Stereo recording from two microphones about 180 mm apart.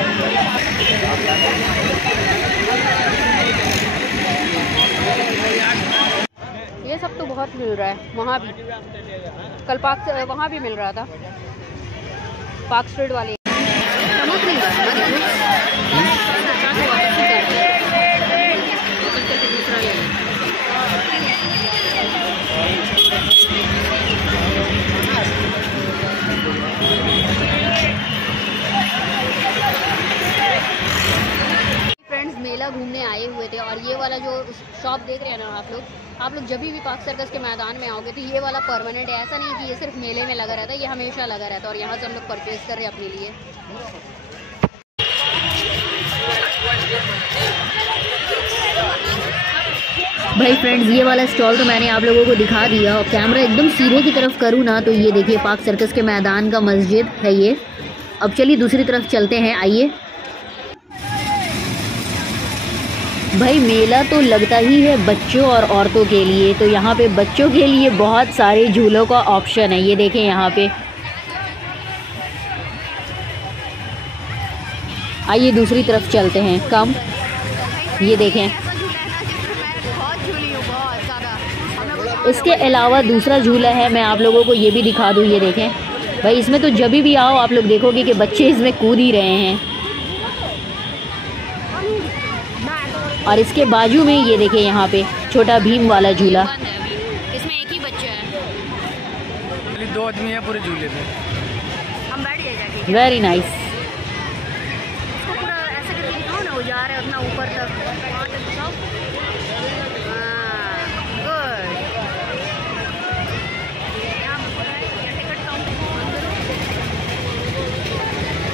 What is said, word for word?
ये सब तो बहुत मिल रहा है। वहाँ भी कल पार्क से वहाँ भी मिल रहा था, पार्क स्ट्रीट वाले। समझ नहीं रहा फ्रेंड्स, मेला घूमने आए हुए थे और ये वाला जो शॉप देख रहे हैं ना आप लोग, आप लोग जब भी पार्क सर्कस के मैदान में आओगे तो ये वाला परमानेंट है। ऐसा नहीं कि ये सिर्फ मेले में लगा रहता है, ये हमेशा लगा रहता है और यहाँ से हम लोग परचेज कर रहे हैं अपने लिए। भाई फ्रेंड्स, ये वाला स्टॉल तो मैंने आप लोगों को दिखा दिया और कैमरा एकदम सीधे की तरफ करूँ ना तो ये देखिए पार्क सर्कस के मैदान का मस्जिद है ये। अब चलिए दूसरी तरफ चलते हैं, आइए। भाई मेला तो लगता ही है बच्चों और औरतों के लिए, तो यहाँ पे बच्चों के लिए बहुत सारे झूलों का ऑप्शन है। ये देखें यहाँ पे। आइए दूसरी तरफ चलते हैं, कम। ये देखें, इसके अलावा दूसरा झूला है, मैं आप लोगों को ये भी दिखा दूँ। ये देखें भाई, इसमें तो जब भी आओ आप लोग देखोगे कि बच्चे इसमें कूद ही रहे हैं। और इसके बाजू में ये देखिए यहाँ पे छोटा भीम वाला झूला, इसमें एक ही बच्चा है, दो आदमी है पूरे झूले में, हम बैठ गए जाके। Very nice. इसको पूरा ऐसे करके दिखाओ ना, वो जा रहा है उतना ऊपर तक।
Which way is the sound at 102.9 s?
Centre (ahead or behind).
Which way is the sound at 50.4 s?
Centre (ahead or behind).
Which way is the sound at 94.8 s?
Centre (ahead or behind).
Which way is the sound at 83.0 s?
20° left (ahead or behind).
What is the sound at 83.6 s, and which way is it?
Speech, centre (ahead or behind).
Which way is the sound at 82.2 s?
20° left (ahead or behind).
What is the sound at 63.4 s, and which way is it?
Speech, centre (ahead or behind).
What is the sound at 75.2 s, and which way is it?
Speech, centre (ahead or behind).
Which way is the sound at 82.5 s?
Centre (ahead or behind).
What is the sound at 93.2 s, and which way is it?
Speech, centre (ahead or behind).